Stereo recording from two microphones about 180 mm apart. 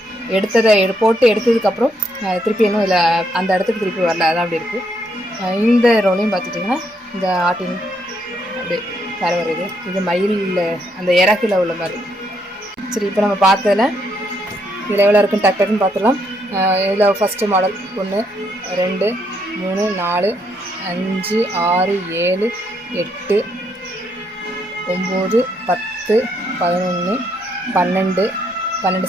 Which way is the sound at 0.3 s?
5° right (ahead or behind).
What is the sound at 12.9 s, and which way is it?
Speech, centre (ahead or behind).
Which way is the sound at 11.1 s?
Centre (ahead or behind).